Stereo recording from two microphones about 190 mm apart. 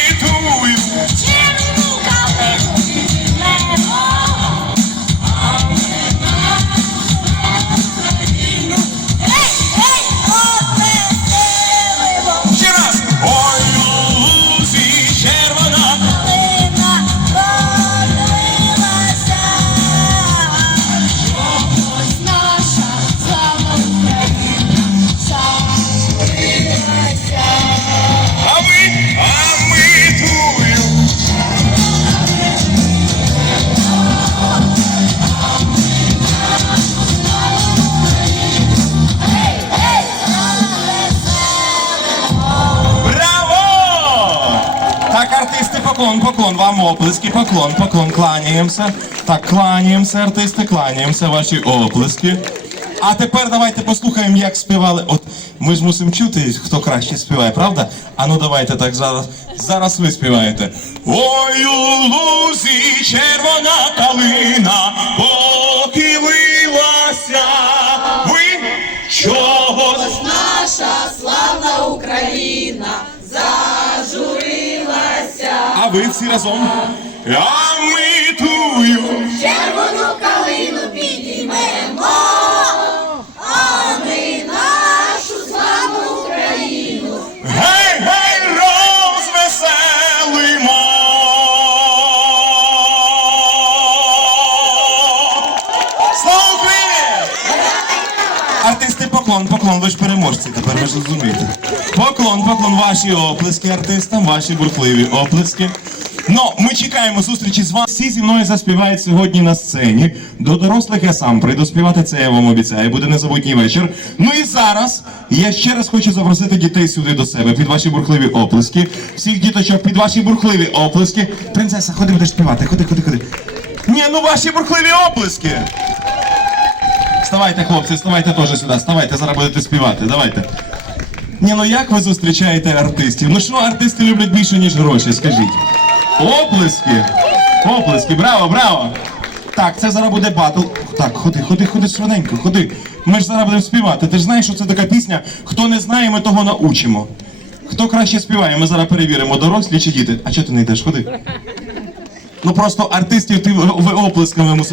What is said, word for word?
Артисти, поклон, поклон, вам оплески, поклон, поклон, кланяємося. Так, кланяємося, артисти, кланяємося, ваші оплески. А тепер давайте послухаємо, як співали. От ми ж мусимо чути, хто краще співає, правда? А ну давайте так зараз. Зараз ви співаєте. Ой, у лузі червона калина похилилася. Ви чогось? Наша славна Україна зажурилася. А ви всі разом? А ми тую червону калину підіймемо. А ми нашу славну Україну гей, гей, розвеселимо. Слава Україні! Артисти, поклон, поклон, ви ж переможці, тепер ви ж розумієте. Поклон, поклон, ваші оплески артистам, ваші бурхливі оплески. Ну, ми чекаємо зустрічі з вами. Всі зі мною заспівають сьогодні на сцені. До дорослих я сам прийду співати, це я вам обіцяю. Буде незабутній вечір. Ну і зараз я ще раз хочу запросити дітей сюди до себе, під ваші бурхливі оплески. Всіх діточок під ваші бурхливі оплески. Принцеса, ходи, будеш співати, ходи, ходи, ходи. Ні, ну ваші бурхливі оплески. Вставайте, хлопці, вставайте теж сюди, вставайте, зараз будете співати, давайте. Ні, ну як ви зустрічаєте артистів? Ну що артисти люблять більше, ніж гроші, скажіть? Оплески! Оплески, браво, браво! Так, це зараз буде батл. Так, ходи, ходи, ходи швиденько, ходи. Ми ж зараз будемо співати. Ти ж знаєш, що це така пісня? Хто не знає, ми того научимо. Хто краще співає, ми зараз перевіримо, дорослі чи діти. А чого ти не йдеш? Ходи. Ну просто артистів ти ви оплесками мусиш.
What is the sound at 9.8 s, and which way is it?
Music, 20° right (ahead or behind).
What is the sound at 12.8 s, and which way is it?
Music, 20° right (ahead or behind).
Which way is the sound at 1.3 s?
25° right (ahead or behind).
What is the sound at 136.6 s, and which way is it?
A man's voice, 25° right (ahead or behind).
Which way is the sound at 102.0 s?
25° right (ahead or behind).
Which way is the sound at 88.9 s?
25° right (ahead or behind).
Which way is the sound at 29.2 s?
60° left (ahead or behind).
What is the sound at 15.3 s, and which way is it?
Music, 25° right (ahead or behind).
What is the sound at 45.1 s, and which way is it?
Music, 25° right (ahead or behind).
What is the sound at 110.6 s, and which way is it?
Speech, 30° right (ahead or behind).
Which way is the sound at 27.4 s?
65° left (ahead or behind).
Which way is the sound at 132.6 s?
30° right (ahead or behind).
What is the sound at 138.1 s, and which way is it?
A man's voice, 25° right (ahead or behind).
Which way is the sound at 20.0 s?
25° right (ahead or behind).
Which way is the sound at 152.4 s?
20° right (ahead or behind).